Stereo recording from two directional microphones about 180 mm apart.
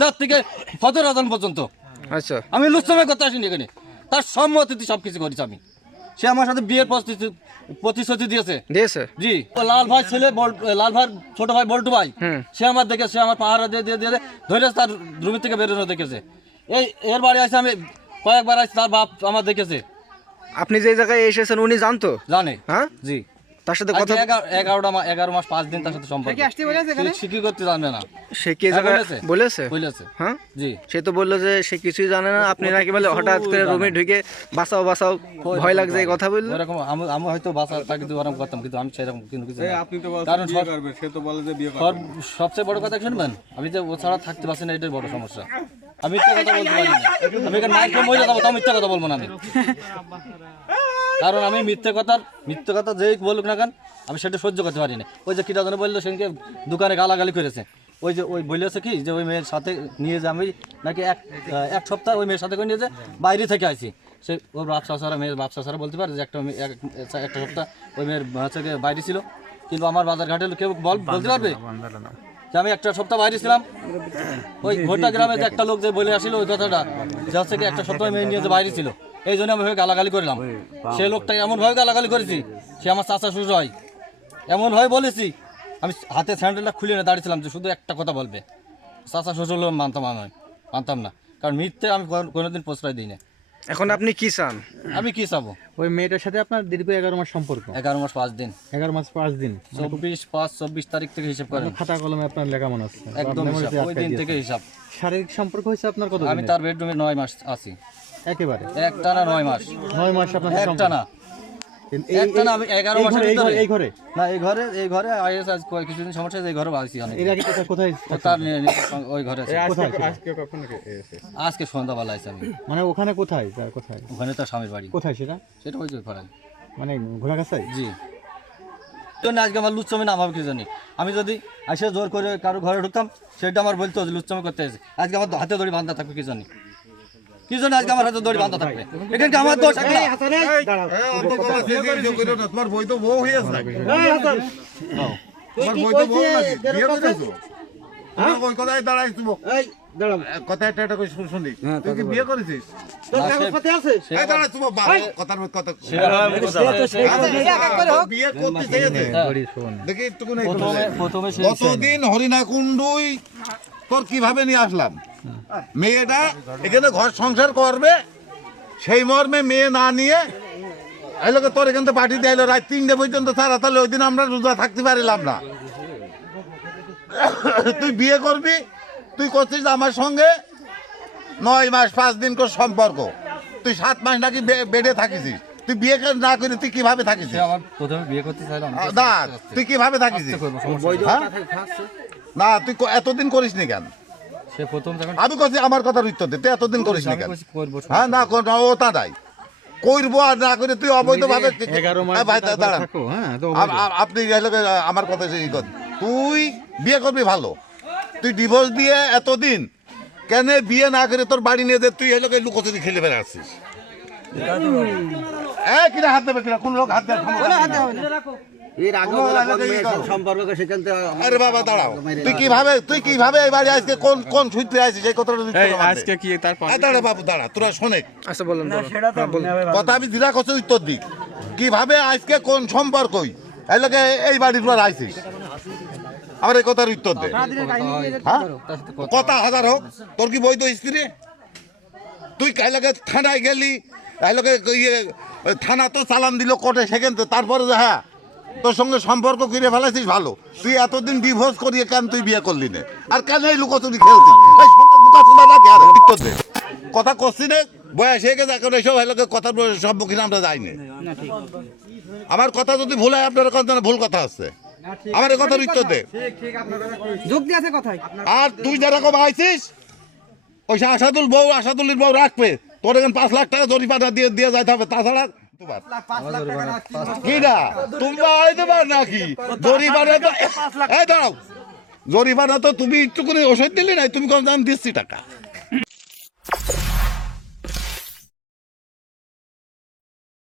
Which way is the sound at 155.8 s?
35° left (ahead or behind).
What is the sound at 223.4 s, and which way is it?
A man's voice, 20° left (ahead or behind).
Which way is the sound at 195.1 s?
25° left (ahead or behind).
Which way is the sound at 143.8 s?
50° right (ahead or behind).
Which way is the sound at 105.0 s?
45° right (ahead or behind).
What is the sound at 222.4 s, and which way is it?
A man's voice, 25° left (ahead or behind).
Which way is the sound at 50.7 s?
75° left (ahead or behind).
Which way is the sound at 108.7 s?
25° left (ahead or behind).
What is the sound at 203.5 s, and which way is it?
A man's voice, 25° left (ahead or behind).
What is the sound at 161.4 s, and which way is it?
A man's voice, 45° left (ahead or behind).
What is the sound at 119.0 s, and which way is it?
A man's voice, 25° left (ahead or behind).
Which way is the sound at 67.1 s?
30° left (ahead or behind).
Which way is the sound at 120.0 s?
60° left (ahead or behind).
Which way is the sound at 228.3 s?
15° left (ahead or behind).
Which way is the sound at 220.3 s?
60° right (ahead or behind).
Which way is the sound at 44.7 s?
25° left (ahead or behind).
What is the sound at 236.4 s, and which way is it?
A man's voice, 30° left (ahead or behind).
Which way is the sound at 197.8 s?
20° left (ahead or behind).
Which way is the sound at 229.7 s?
30° left (ahead or behind).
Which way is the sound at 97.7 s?
25° left (ahead or behind).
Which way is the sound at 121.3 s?
30° left (ahead or behind).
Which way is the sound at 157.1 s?
25° right (ahead or behind).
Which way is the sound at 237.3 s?
35° right (ahead or behind).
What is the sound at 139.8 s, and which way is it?
Speech, 55° right (ahead or behind).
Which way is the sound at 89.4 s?
30° left (ahead or behind).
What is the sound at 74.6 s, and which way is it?
A man's voice, 25° left (ahead or behind).